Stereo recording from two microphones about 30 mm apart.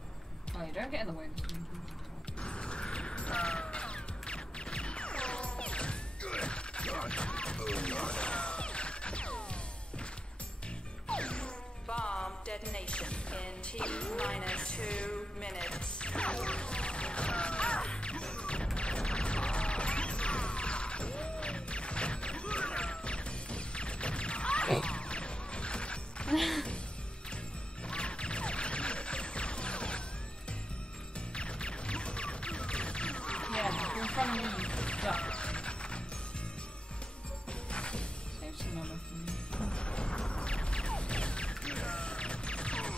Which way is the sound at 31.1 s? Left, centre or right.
Left.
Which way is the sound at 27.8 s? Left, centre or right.
Left.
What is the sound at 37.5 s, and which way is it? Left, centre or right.
Music, left.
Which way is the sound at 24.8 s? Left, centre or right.
Left.